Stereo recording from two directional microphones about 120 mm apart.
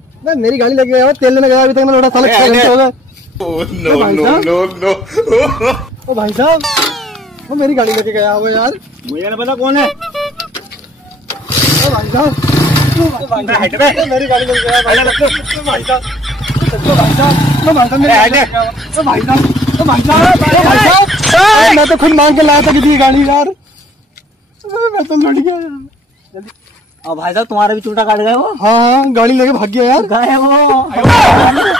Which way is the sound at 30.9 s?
Centre (ahead or behind).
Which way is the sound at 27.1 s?
20° right (ahead or behind).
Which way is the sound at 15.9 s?
Centre (ahead or behind).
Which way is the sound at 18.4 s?
Centre (ahead or behind).